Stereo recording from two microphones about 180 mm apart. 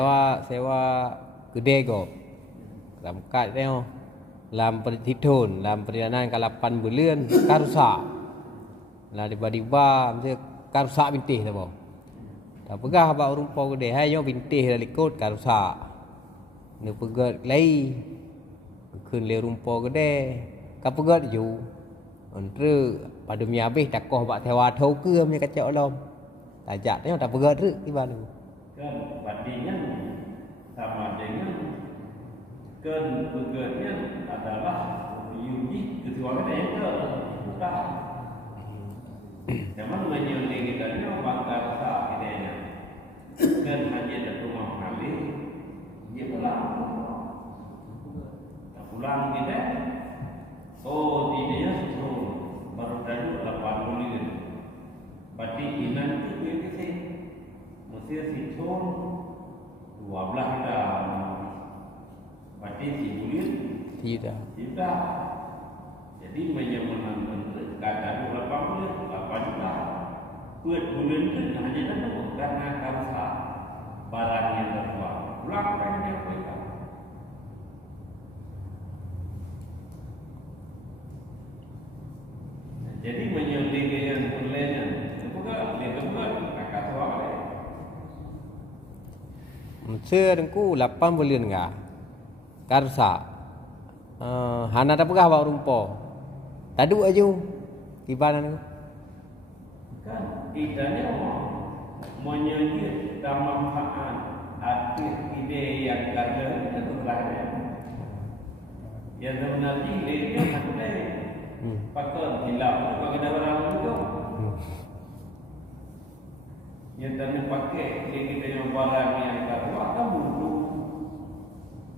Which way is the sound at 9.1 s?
25° left (ahead or behind).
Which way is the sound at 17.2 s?
30° left (ahead or behind).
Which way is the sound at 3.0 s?
30° left (ahead or behind).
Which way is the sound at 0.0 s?
30° left (ahead or behind).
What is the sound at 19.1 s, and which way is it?
A man's voice, 30° left (ahead or behind).